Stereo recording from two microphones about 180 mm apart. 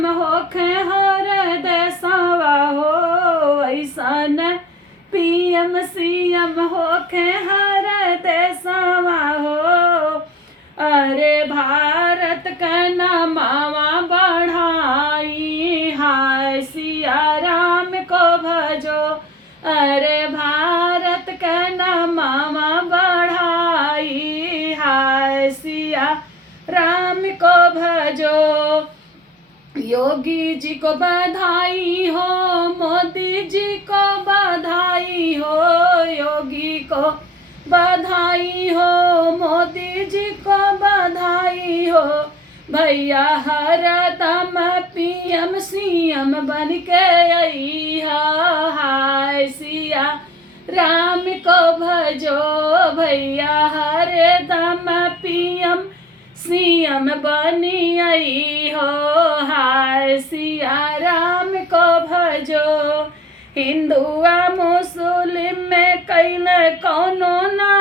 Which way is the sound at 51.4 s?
20° right (ahead or behind).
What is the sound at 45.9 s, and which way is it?
Child singing, 15° right (ahead or behind).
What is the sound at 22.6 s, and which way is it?
Female singing, 20° right (ahead or behind).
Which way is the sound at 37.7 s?
20° right (ahead or behind).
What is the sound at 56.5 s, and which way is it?
Female singing, 20° right (ahead or behind).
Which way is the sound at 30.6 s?
20° right (ahead or behind).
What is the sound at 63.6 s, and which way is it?
Female singing, 20° right (ahead or behind).